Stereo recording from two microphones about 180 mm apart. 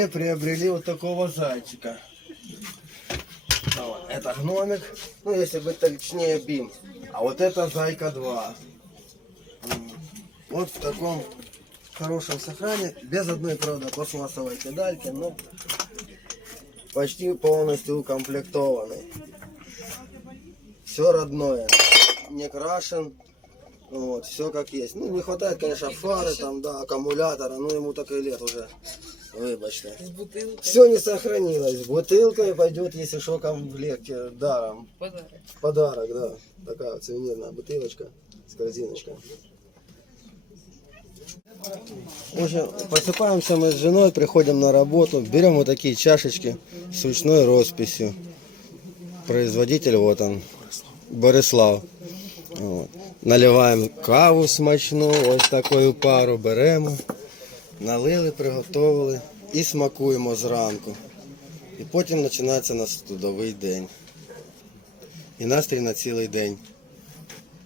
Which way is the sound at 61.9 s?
50° left (ahead or behind).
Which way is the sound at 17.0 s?
20° right (ahead or behind).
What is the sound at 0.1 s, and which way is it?
Speech, 45° right (ahead or behind).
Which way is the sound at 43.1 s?
40° left (ahead or behind).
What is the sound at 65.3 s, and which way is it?
Speech, 50° left (ahead or behind).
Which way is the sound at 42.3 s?
50° left (ahead or behind).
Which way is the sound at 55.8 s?
60° left (ahead or behind).